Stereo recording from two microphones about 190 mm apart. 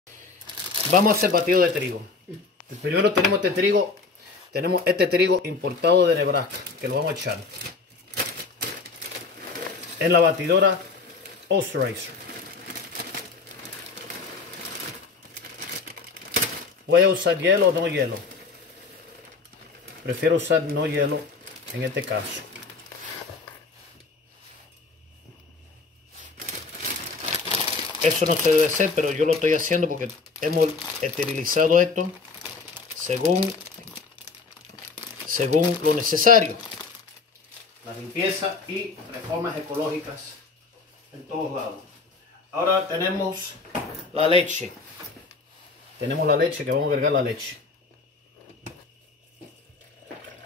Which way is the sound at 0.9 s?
45° right (ahead or behind).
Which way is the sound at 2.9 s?
60° right (ahead or behind).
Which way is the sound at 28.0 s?
40° right (ahead or behind).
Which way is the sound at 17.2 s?
70° right (ahead or behind).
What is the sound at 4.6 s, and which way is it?
Speech, 55° right (ahead or behind).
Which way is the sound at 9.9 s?
65° right (ahead or behind).